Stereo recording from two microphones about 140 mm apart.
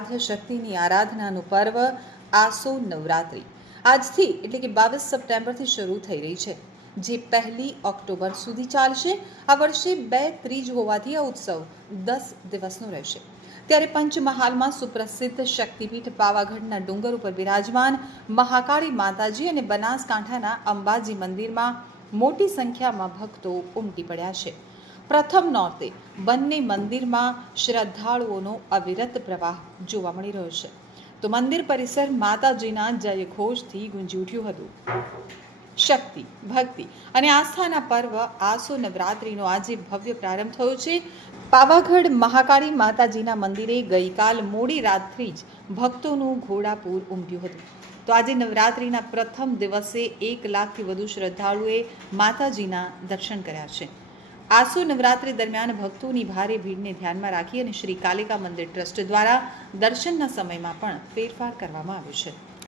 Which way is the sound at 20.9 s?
30° right (ahead or behind).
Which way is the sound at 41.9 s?
35° right (ahead or behind).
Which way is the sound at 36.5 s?
40° right (ahead or behind).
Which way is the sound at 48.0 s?
40° right (ahead or behind).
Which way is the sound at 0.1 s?
25° right (ahead or behind).